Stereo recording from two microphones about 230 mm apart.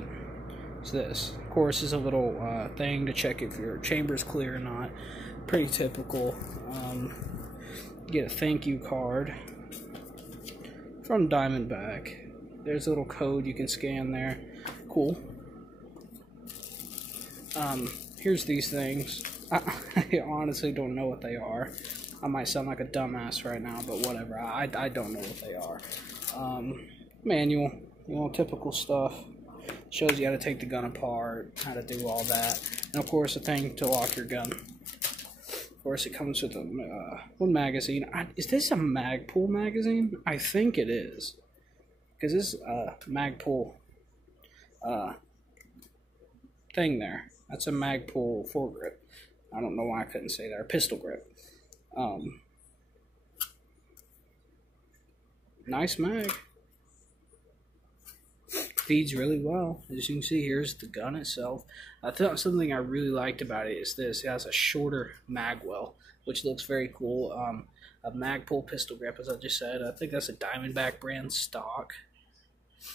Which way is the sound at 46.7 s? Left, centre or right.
Centre.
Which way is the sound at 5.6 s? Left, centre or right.
Left.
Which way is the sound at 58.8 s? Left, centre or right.
Centre.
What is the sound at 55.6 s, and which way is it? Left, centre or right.
Speech, centre.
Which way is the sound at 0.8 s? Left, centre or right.
Centre.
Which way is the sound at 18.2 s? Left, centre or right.
Centre.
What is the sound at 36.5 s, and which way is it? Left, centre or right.
Speech, centre.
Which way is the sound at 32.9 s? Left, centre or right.
Centre.